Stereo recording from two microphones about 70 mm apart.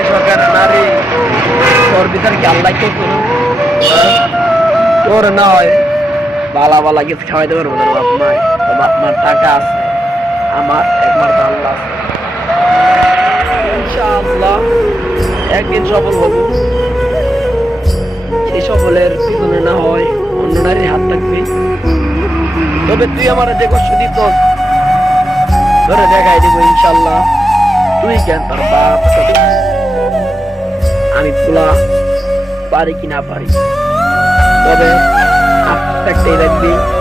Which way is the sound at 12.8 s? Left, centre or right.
Centre.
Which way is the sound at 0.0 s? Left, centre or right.
Right.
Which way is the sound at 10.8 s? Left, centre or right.
Centre.